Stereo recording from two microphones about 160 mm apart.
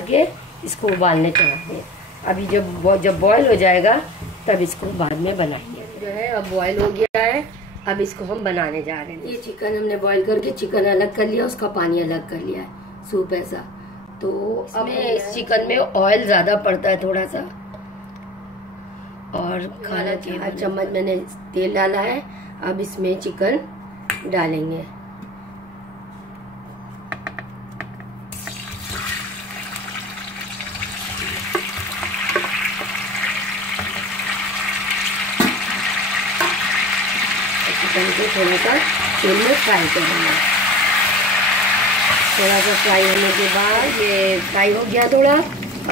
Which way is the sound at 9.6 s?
70° left (ahead or behind).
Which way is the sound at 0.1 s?
40° left (ahead or behind).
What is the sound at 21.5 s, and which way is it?
A woman's voice, 65° right (ahead or behind).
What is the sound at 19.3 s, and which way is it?
A woman's voice, 50° left (ahead or behind).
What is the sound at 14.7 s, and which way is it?
A woman's voice, 55° left (ahead or behind).